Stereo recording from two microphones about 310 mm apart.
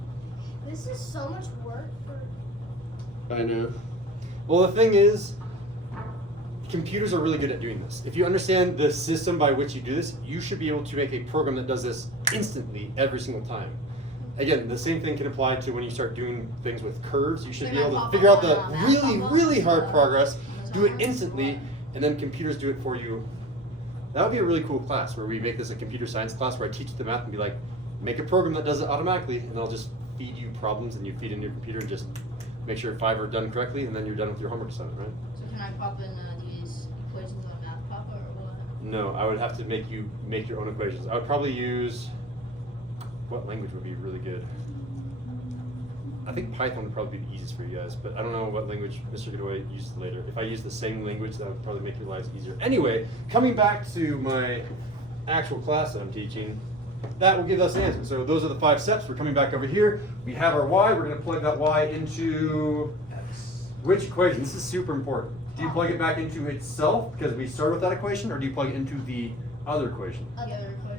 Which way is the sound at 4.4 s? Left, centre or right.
Right.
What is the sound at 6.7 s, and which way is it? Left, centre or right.
Speech, right.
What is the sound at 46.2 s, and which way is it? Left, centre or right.
Speech, right.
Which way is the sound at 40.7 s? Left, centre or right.
Centre.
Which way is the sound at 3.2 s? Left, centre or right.
Left.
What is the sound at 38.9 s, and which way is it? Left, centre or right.
Speech, centre.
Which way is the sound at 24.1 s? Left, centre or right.
Right.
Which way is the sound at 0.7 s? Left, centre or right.
Centre.